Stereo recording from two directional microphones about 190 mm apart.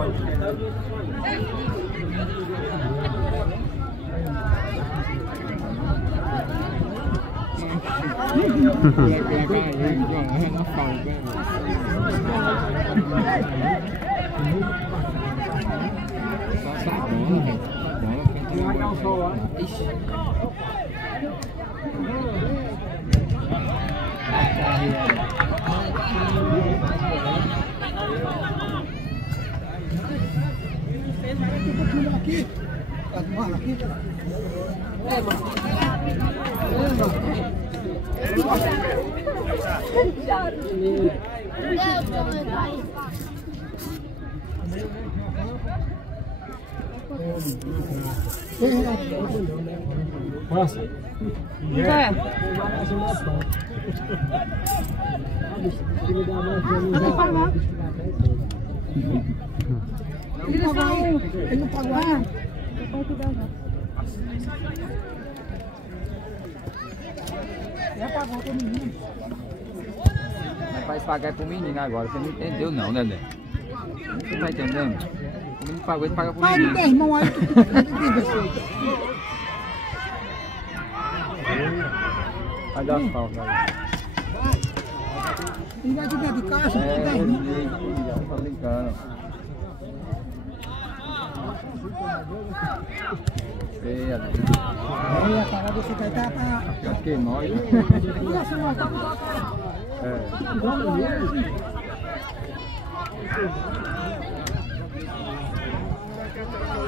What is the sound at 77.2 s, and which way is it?
Speech, centre (ahead or behind).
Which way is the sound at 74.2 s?
10° right (ahead or behind).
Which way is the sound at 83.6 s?
40° left (ahead or behind).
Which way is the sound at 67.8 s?
55° left (ahead or behind).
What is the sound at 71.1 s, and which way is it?
Speech, 5° right (ahead or behind).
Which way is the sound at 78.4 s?
35° left (ahead or behind).